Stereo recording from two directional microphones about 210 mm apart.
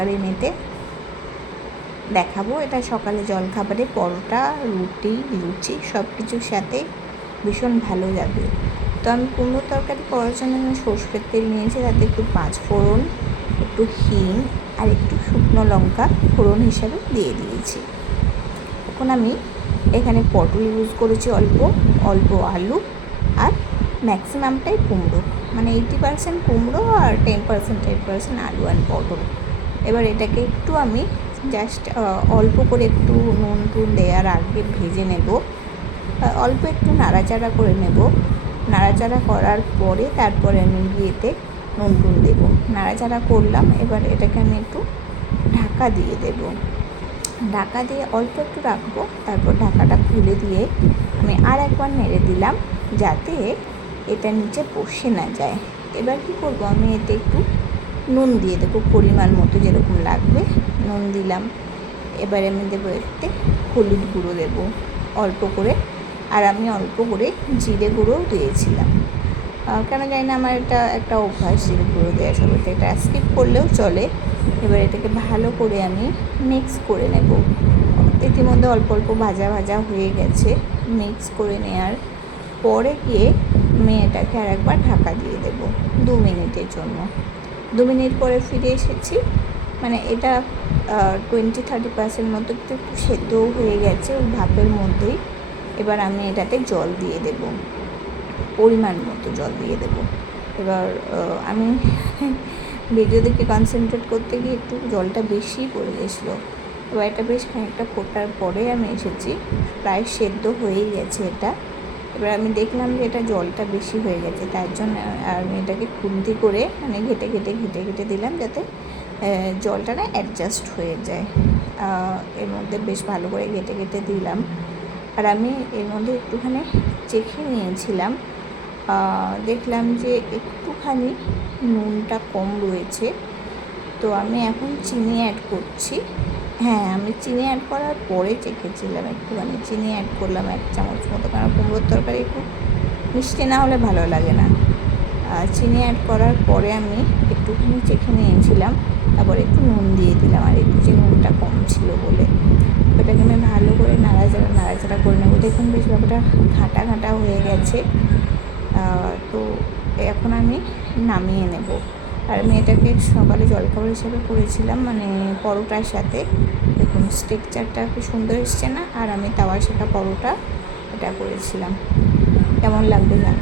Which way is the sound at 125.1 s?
15° right (ahead or behind).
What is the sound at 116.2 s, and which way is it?
A woman's voice, 15° right (ahead or behind).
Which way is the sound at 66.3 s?
15° right (ahead or behind).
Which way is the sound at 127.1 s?
15° right (ahead or behind).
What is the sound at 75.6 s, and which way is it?
A woman's voice, 15° right (ahead or behind).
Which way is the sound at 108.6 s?
15° right (ahead or behind).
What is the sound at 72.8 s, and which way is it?
A woman's voice, 15° right (ahead or behind).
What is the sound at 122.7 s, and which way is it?
A woman's voice, 15° right (ahead or behind).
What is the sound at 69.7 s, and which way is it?
A woman's voice, 15° right (ahead or behind).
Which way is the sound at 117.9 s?
15° right (ahead or behind).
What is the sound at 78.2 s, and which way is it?
A woman's voice, 15° right (ahead or behind).